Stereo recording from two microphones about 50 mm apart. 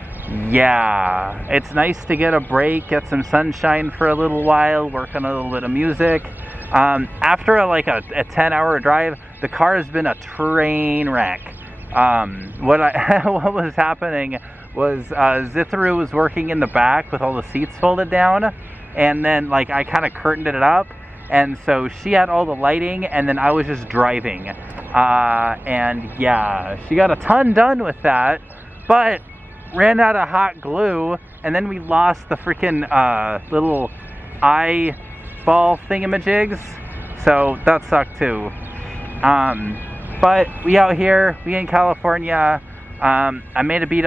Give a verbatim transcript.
Yeah, it's nice to get a break, get some sunshine for a little while, work on a little bit of music. Um, after a, like a, a ten hour drive, the car has been a train wreck. Um, what I what was happening was uh, Zitharu was working in the back with all the seats folded down, and then like I kind of curtained it up, and so she had all the lighting, and then I was just driving. Uh, and yeah, she got a ton done with that, but ran out of hot glue, and then we lost the freaking uh, little eyeball thingamajigs, so that sucked too. Um, but we out here, we in California. Um, I made a beat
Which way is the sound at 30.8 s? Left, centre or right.
Centre.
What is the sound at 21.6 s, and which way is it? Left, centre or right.
Speech, centre.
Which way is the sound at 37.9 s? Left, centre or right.
Right.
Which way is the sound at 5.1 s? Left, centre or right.
Right.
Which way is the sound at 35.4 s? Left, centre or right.
Right.